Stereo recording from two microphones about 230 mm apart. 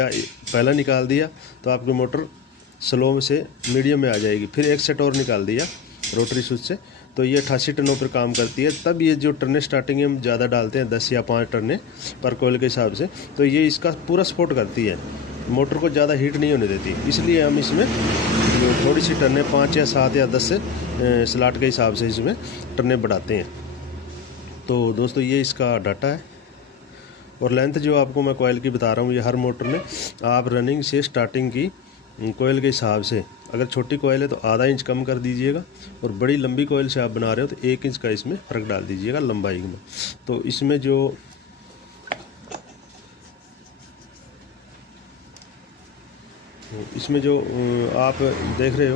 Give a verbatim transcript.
पहला निकाल दिया तो आपकी मोटर स्लो से मीडियम में आ जाएगी। फिर एक सेट और निकाल दिया रोटरी स्विच से, तो ये अट्ठासी टनों पर काम करती है। तब ये जो टर्ने स्टार्टिंग में हम ज़्यादा डालते हैं, दस या पाँच टर्ने पर कोयल के हिसाब से, तो ये इसका पूरा सपोर्ट करती है, मोटर को ज़्यादा हीट नहीं होने देती। इसलिए हम इसमें थोड़ी सी टर्ने पाँच या सात या दस से स्लाट के हिसाब से इसमें टर्ने बढ़ाते हैं। तो दोस्तों ये इसका डाटा है। और लेंथ जो आपको मैं कोयल की बता रहा हूँ, ये हर मोटर में आप रनिंग से स्टार्टिंग की कोयल के हिसाब से, अगर छोटी कोयल है तो आधा इंच कम कर दीजिएगा, और बड़ी लंबी कोयल से आप बना रहे हो तो एक इंच का इसमें फ़र्क डाल दीजिएगा लंबाई में। तो इसमें जो इसमें जो आप देख रहे हो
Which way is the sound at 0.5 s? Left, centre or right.
Left.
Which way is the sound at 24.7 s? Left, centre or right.
Left.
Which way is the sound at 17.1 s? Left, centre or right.
Left.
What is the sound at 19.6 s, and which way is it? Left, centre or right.
A man's voice, left.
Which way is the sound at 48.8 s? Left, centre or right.
Left.